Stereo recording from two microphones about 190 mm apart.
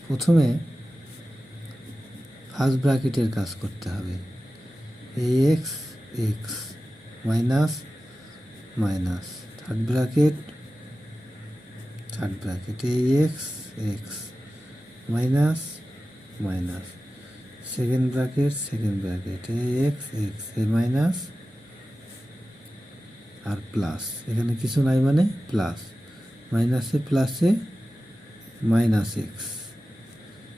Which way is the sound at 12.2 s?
Centre (ahead or behind).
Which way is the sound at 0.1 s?
Centre (ahead or behind).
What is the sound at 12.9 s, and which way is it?
Speech, 20° right (ahead or behind).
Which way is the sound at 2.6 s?
Centre (ahead or behind).